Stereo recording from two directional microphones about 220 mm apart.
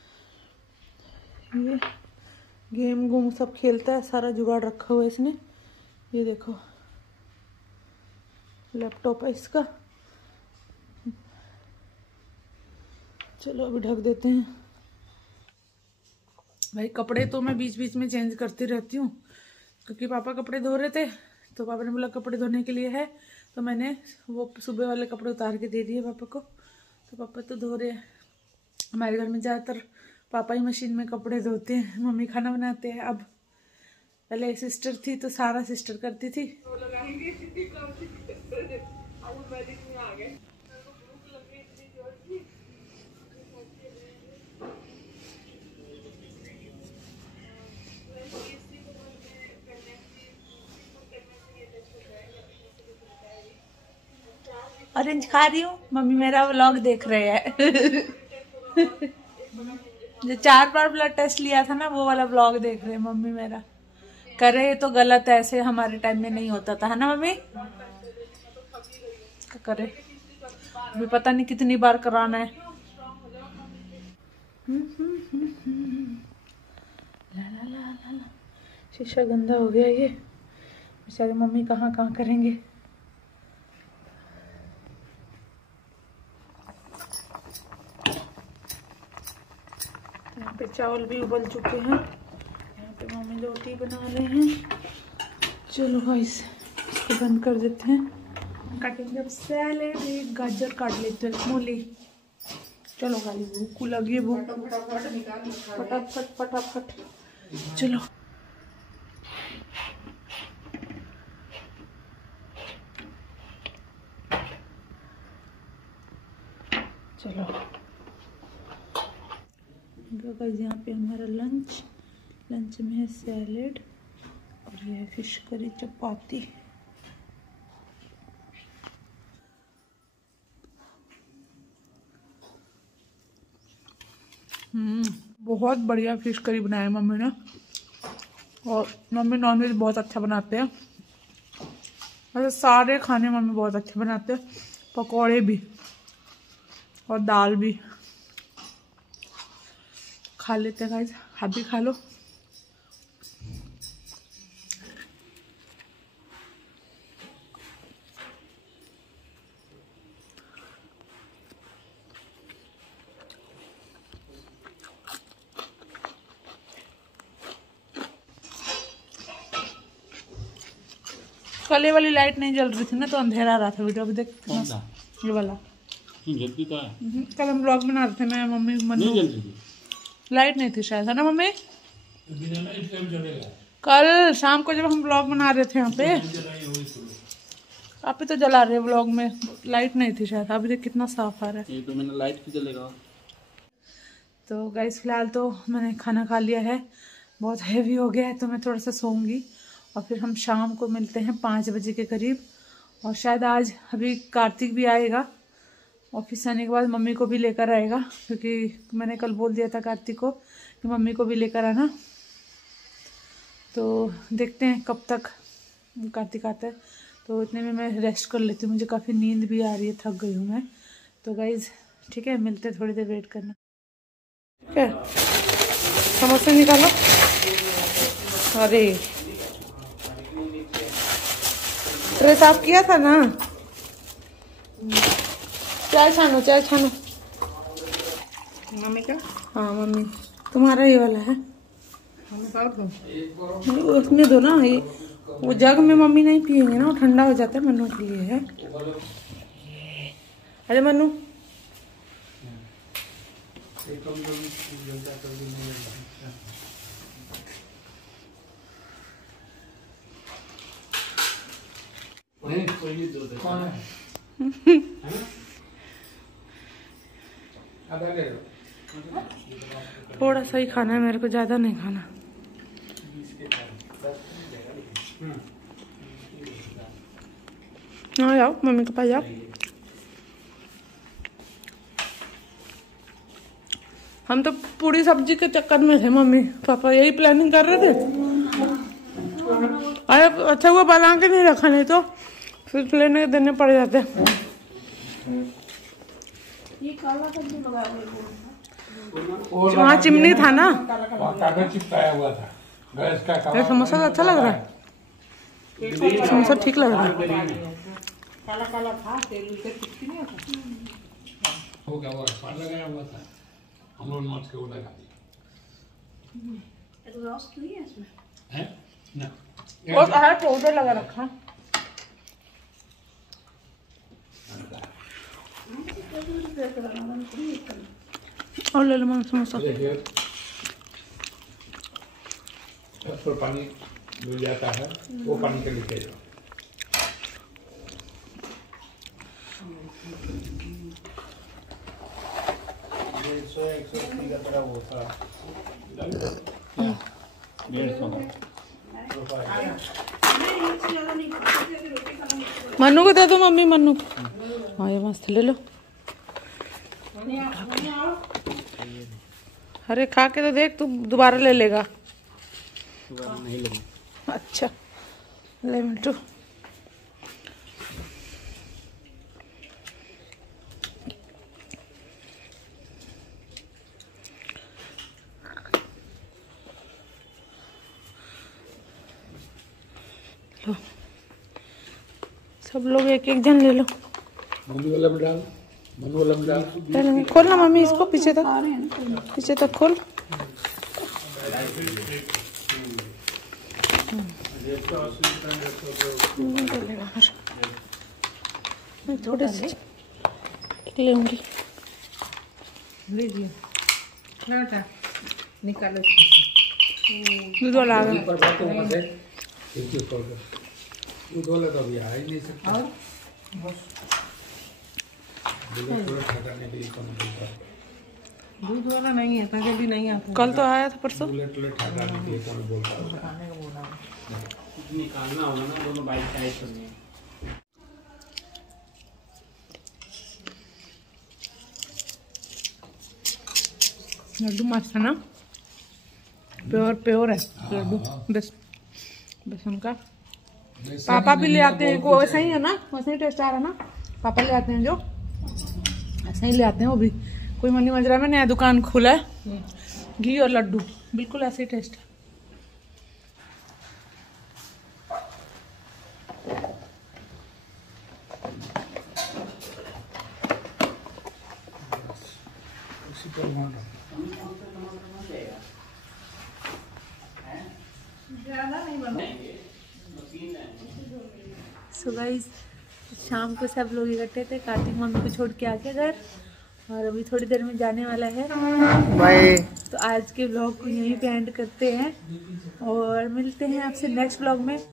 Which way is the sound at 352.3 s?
5° left (ahead or behind).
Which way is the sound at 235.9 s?
25° right (ahead or behind).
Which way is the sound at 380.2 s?
5° left (ahead or behind).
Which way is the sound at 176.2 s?
30° left (ahead or behind).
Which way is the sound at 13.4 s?
25° left (ahead or behind).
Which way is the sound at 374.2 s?
10° left (ahead or behind).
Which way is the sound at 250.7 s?
15° right (ahead or behind).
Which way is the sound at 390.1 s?
20° left (ahead or behind).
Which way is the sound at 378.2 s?
5° left (ahead or behind).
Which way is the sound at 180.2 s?
Centre (ahead or behind).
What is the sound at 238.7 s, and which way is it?
Speech, 35° left (ahead or behind).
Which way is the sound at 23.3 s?
5° left (ahead or behind).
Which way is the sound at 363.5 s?
10° left (ahead or behind).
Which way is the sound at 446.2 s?
15° left (ahead or behind).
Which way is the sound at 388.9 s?
25° left (ahead or behind).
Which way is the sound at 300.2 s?
5° left (ahead or behind).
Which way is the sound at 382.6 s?
5° left (ahead or behind).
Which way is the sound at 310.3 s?
5° left (ahead or behind).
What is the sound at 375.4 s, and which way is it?
Chewing, 10° left (ahead or behind).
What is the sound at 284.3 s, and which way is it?
Speech, 10° left (ahead or behind).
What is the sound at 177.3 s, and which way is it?
Speech, 5° left (ahead or behind).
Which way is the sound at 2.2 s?
15° left (ahead or behind).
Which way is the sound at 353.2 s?
25° left (ahead or behind).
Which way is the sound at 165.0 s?
10° right (ahead or behind).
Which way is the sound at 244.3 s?
20° left (ahead or behind).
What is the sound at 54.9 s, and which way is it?
A woman's voice, centre (ahead or behind).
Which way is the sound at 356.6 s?
10° left (ahead or behind).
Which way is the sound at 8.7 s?
15° left (ahead or behind).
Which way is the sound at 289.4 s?
25° left (ahead or behind).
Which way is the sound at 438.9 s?
5° left (ahead or behind).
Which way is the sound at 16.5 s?
5° left (ahead or behind).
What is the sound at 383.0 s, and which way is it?
Speech, 10° left (ahead or behind).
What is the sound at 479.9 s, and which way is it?
Speech, 10° left (ahead or behind).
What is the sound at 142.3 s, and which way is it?
A woman's voice, 10° left (ahead or behind).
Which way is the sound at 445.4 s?
35° left (ahead or behind).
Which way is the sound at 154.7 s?
5° left (ahead or behind).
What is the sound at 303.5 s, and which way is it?
A man's voice, 15° left (ahead or behind).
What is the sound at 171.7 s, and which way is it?
Speech, centre (ahead or behind).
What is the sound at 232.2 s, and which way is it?
Speech, 15° right (ahead or behind).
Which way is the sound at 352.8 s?
5° left (ahead or behind).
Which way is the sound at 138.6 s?
10° left (ahead or behind).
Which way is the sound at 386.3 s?
15° left (ahead or behind).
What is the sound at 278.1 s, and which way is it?
Speech, centre (ahead or behind).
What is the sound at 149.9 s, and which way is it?
Speech, 10° left (ahead or behind).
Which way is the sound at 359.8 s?
5° left (ahead or behind).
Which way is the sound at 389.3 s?
15° left (ahead or behind).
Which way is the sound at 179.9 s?
Centre (ahead or behind).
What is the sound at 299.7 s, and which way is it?
Speech, 5° left (ahead or behind).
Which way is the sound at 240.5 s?
15° left (ahead or behind).